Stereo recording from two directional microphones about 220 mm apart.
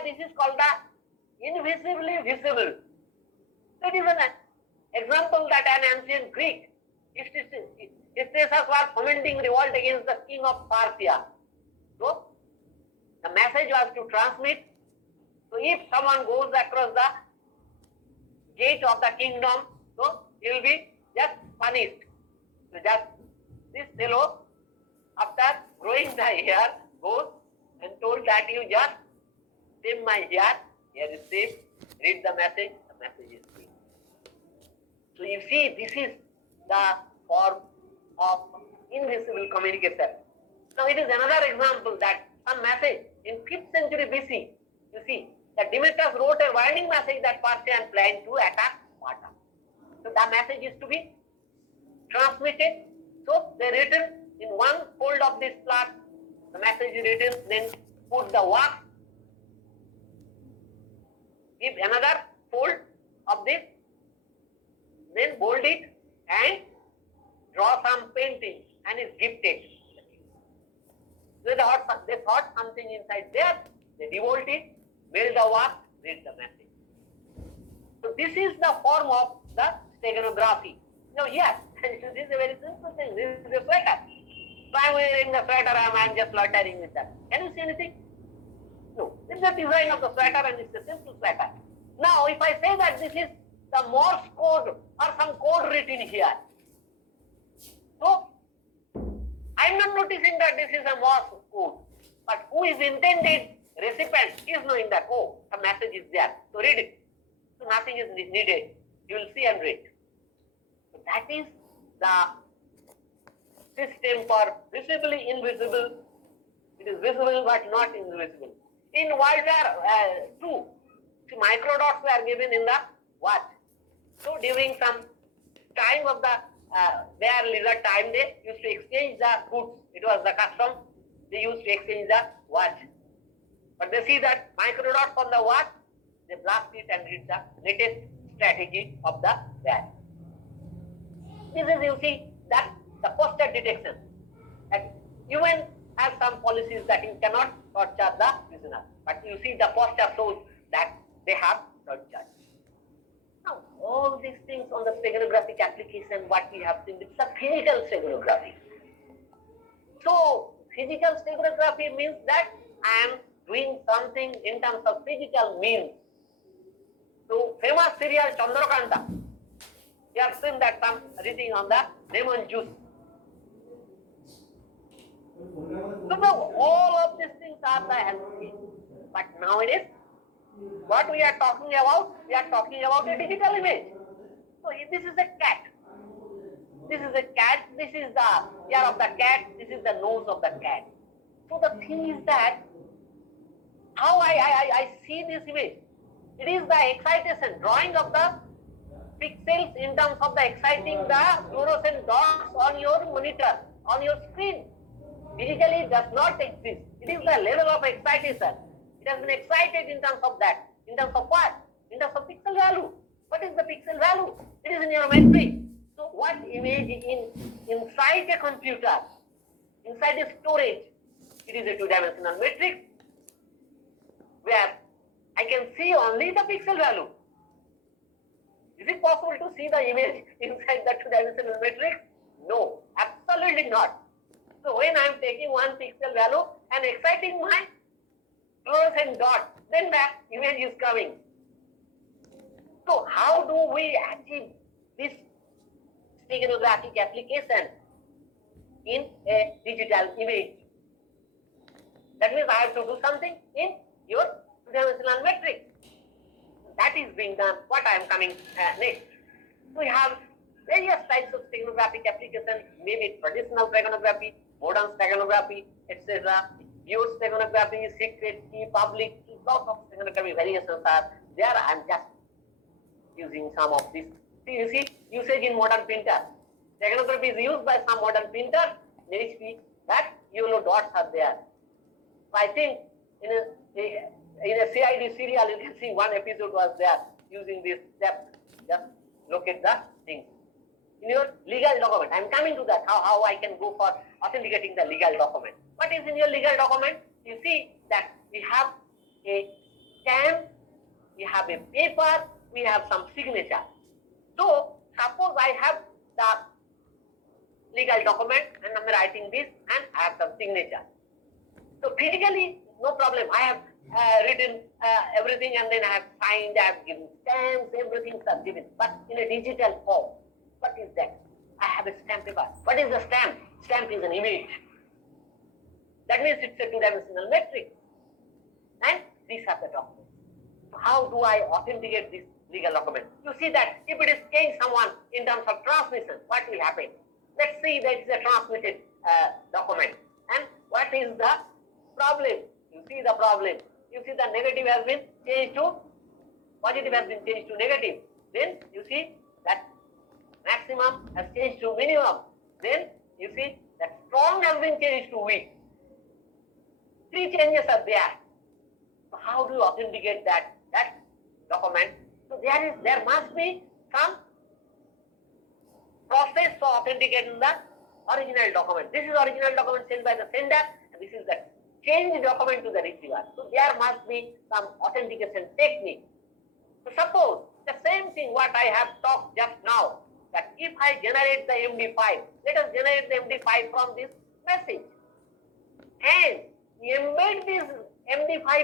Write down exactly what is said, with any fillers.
This is called the invisibly visible. That is an example that an ancient Greek Histiosus was fomenting revolt against the king of Parthia. So, the message was to transmit. So, if someone goes across the gate of the kingdom, so he will be just punished. So, just this fellow, after growing the hair, goes and told that you just trim my hair. Here is this. Read the message. The message is free. So, you see, this is the form of invisible communication. Now, it is another example that some message in fifth century B C, you see, that Demetrius wrote a warning message that Persians planned to attack Sparta. So, the message is to be transmitted. So, they written in one fold of this plot, the message is written, then put the wax, give another fold of this, then bold it and draw some painting and is gifted. So they thought, they thought something inside there, they devote it, build the wax, read the message. So this is the form of the steganography. Now here, this is a very simple thing, this is a sweater. So I am wearing the sweater and I am just loitering with that. Can you see anything? No. This is the design of the sweater and it's a simple sweater. Now if I say that this is the Morse code or some code written here. So, I am not noticing that this is a Morse code. But who is intended recipient is knowing that, oh, a message is there. So read it. So nothing is needed. You will see and read. So that is the system for visibly invisible. It is visible but not invisible. In World War Two, microdots were given in the watch. So during some time of the uh, their leisure time, they used to exchange the goods. It was the custom. They used to exchange the watch. But they see that microdots on the watch, they blast it and read the latest strategy of the war. This is, you see, that the posture detection. That U N has some policies that you cannot torture the prisoner. But you see, the posture shows that they have tortured. Now, all these things on the steganographic application, what we have seen, it's a physical steganography. So, physical steganography means that I am doing something in terms of physical means. So, famous serial Chandrakanta, you have seen that some written on the lemon juice. So, no, all of these things are the health. But nowadays, what we are talking about, we are talking about a digital image. So this is a cat. This is a cat. This is the ear of the cat. This is the nose of the cat. So the thing is that how I, I, I see this image. It is the excitation, drawing of the pixels in terms of the exciting the fluorescent dots on your monitor, on your screen. Physically it does not exist. It is the level of excitation. It has been excited in terms of that. In terms of what? In terms of pixel value. What is the pixel value? It is in your memory. So what image in inside a computer, inside a storage, it is a two-dimensional matrix where I can see only the pixel value. Is it possible to see the image inside the two-dimensional matrix? No, absolutely not. So when I am taking one pixel value and exciting my fluorescent dot, then that image is coming. So how do we achieve this steganographic application in a digital image? That means I have to do something in your two-dimensional matrix. That is being done, what I am coming uh, next. We have various types of steganographic applications, maybe traditional steganography, modern steganography, et cetera. Pure steganography, secret key, public key, lots of steganography variations are there. I am just using some of this. See, you see, usage in modern printer. Steganography is used by some modern printer, H P, that yellow dots are there. So I think in a, a in a C I D serial, you can see one episode was there using this step. Just locate the thing. In your legal document, I am coming to that, how, how I can go for authenticating the legal document. What is in your legal document? You see that we have a stamp, we have a paper, we have some signature. So, suppose I have the legal document and I am writing this and I have some signature. So, physically, no problem. I have uh, written uh, everything and then I have signed, I have given stamps, everything is given. But in a digital form, what is that? I have a stamp paper. What is the stamp? Stamp is an image. That means it's a two-dimensional matrix. And these are the documents. How do I authenticate this legal document? You see that if it is saying someone in terms of transmission, what will happen? Let's see that it's a transmitted uh, document. And what is the problem? You see the problem. You see the negative has been changed to positive, has been changed to negative. Then you see that maximum has changed to minimum. Then you see that strong has been changed to weak. Three changes are there. So how do you authenticate that that document? So there is there must be some process for authenticating the original document. This is original document sent by the sender, and this is the changed document to the receiver. So there must be some authentication technique. So suppose the same thing what I have talked just now, that if I generate the M D five, let us generate the M D five from this message and embed this M D five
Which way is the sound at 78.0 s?
30° left (ahead or behind).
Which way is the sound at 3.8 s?
30° left (ahead or behind).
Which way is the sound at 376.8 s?
30° left (ahead or behind).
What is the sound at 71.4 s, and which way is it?
A woman's voice, 30° left (ahead or behind).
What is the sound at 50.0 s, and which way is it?
A woman's voice, 30° left (ahead or behind).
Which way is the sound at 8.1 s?
30° left (ahead or behind).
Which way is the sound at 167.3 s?
30° left (ahead or behind).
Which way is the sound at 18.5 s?
30° left (ahead or behind).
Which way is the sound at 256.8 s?
30° left (ahead or behind).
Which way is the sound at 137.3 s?
30° left (ahead or behind).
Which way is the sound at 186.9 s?
30° left (ahead or behind).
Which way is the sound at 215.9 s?
30° left (ahead or behind).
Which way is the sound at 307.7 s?
30° left (ahead or behind).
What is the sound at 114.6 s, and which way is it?
A man's voice, 30° left (ahead or behind).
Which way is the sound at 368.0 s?
30° left (ahead or behind).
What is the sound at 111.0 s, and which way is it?
A woman's voice, 30° left (ahead or behind).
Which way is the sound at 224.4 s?
30° left (ahead or behind).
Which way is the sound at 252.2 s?
30° left (ahead or behind).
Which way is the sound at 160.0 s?
30° left (ahead or behind).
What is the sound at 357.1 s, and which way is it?
A woman's voice, 30° left (ahead or behind).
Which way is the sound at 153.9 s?
30° left (ahead or behind).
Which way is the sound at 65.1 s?
30° left (ahead or behind).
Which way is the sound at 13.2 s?
30° left (ahead or behind).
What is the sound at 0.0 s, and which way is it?
A woman's voice, 30° left (ahead or behind).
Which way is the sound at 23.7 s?
30° left (ahead or behind).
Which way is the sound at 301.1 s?
30° left (ahead or behind).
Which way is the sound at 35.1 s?
30° left (ahead or behind).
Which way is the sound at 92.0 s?
30° left (ahead or behind).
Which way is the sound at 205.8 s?
30° left (ahead or behind).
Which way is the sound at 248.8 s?
30° left (ahead or behind).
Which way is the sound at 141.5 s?
30° left (ahead or behind).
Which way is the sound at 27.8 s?
30° left (ahead or behind).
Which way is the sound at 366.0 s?
30° left (ahead or behind).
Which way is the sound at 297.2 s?
30° left (ahead or behind).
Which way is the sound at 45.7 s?
30° left (ahead or behind).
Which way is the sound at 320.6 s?
30° left (ahead or behind).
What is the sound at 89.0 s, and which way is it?
A woman's voice, 30° left (ahead or behind).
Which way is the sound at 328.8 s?
30° left (ahead or behind).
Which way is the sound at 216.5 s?
30° left (ahead or behind).